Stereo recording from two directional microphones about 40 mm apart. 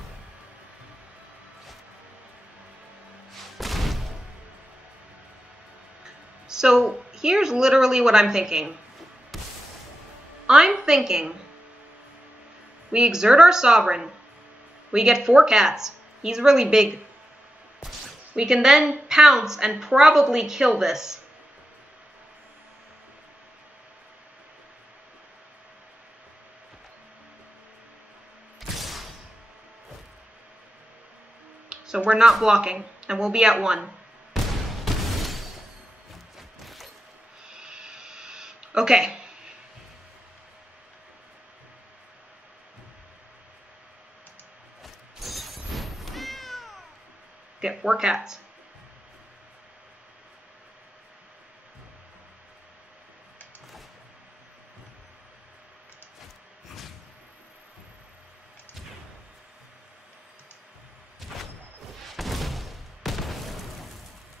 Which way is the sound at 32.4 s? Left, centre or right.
Centre.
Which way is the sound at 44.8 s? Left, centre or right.
Centre.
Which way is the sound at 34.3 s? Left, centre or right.
Centre.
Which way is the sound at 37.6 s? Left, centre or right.
Centre.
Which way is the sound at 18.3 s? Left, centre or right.
Centre.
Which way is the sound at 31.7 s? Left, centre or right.
Right.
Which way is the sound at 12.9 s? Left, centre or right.
Centre.